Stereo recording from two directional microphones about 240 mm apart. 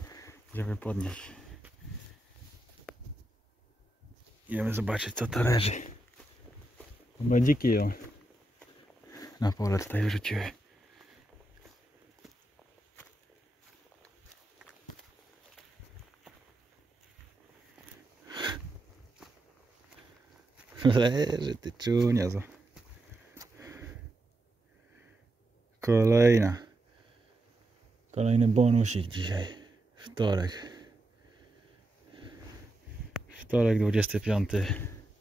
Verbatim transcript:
Idziemy podnieść. Idziemy zobaczyć, co to leży. Badziki ją na pole tutaj wrzuciły. Leży ty czunia. Kolejna. Kolejny bonusik dzisiaj. Wtorek. Wtorek dwudziesty piąty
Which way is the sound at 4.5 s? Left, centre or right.
Centre.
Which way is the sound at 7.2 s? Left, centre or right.
Left.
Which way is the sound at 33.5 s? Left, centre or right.
Centre.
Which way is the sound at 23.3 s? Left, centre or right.
Centre.